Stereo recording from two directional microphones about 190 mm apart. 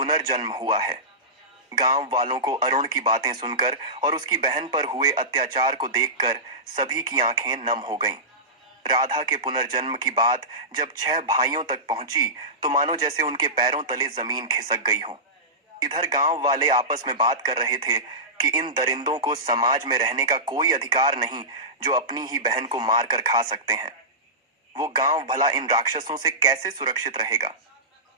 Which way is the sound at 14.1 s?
25° right (ahead or behind).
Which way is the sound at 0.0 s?
25° right (ahead or behind).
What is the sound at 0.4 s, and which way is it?
A man's voice, 25° right (ahead or behind).